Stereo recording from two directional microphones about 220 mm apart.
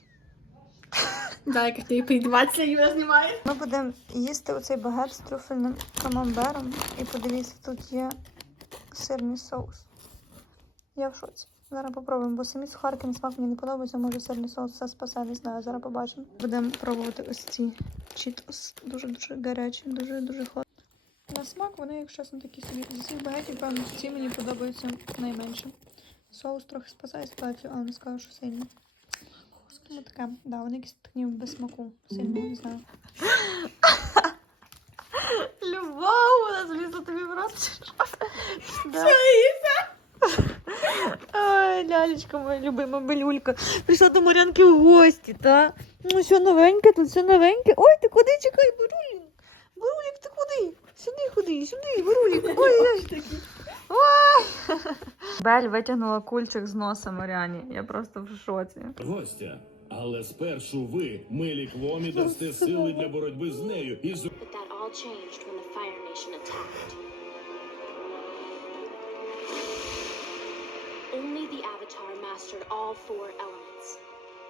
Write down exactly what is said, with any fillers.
Дай, як ти підніматися, і мене знімає. Ми будемо їсти оцей багет з трюфельним камамбером. І подивіться, тут є сирний соус. Я в шоці. Зараз попробуємо, бо самі сухарки на смак мені не подобаються, може сирний соус все спасе, не знаю, зараз побачимо. Будемо пробувати ось ці чітос. Дуже-дуже гарячі, дуже-дуже холодні. На смак вони, як чесно, такі собі. З усіх багетів, певно, ці мені подобаються найменше. Соус трохи спасає ситуацію, але не скажу, що сильно. Ну таке, да, вони якісь такі без смаку. Сильно, не знаю. Любов, у нас влізла тобі в рот. Що їсти? Ой, лялечка моя любима белюлька. Прийшла до Мар'янки в гості, та? Ну, все новеньке, тут все новеньке. Ой, ти куди, чекай, Барулік. Барулік, ти куди? Сюди ходи, сюди, Барулік. Ой, я ж такий. Ой. Бель витягнула кульчик з носа Мар'яні. Я просто в шоці. Гостя, але спершу ви, милі Квомі, дасте сили для боротьби з нею. І з... Only the Avatar mastered all four elements.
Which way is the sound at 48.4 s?
45° left (ahead or behind).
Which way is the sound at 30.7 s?
Centre (ahead or behind).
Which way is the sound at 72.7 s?
Centre (ahead or behind).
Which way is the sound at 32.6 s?
5° right (ahead or behind).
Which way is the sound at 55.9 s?
10° left (ahead or behind).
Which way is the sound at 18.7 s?
10° left (ahead or behind).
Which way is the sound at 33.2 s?
15° left (ahead or behind).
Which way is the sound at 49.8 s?
Centre (ahead or behind).